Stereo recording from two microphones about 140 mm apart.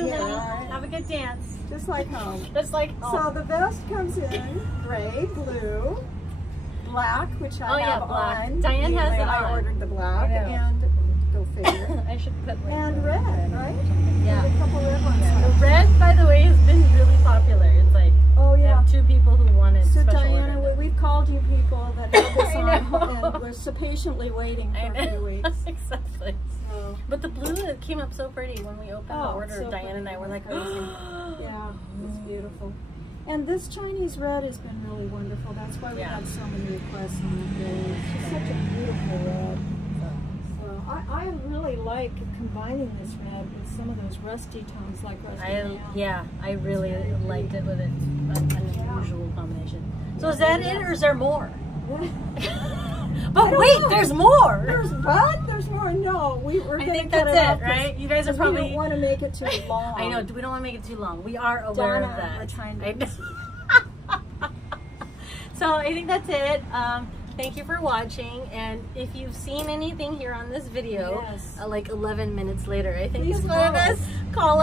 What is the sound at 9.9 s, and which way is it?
A woman's voice, 25° left (ahead or behind).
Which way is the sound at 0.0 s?
30° left (ahead or behind).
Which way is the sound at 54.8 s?
40° left (ahead or behind).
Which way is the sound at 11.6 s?
5° right (ahead or behind).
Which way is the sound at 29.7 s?
10° right (ahead or behind).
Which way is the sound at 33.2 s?
35° left (ahead or behind).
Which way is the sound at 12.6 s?
25° left (ahead or behind).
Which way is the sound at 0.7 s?
5° right (ahead or behind).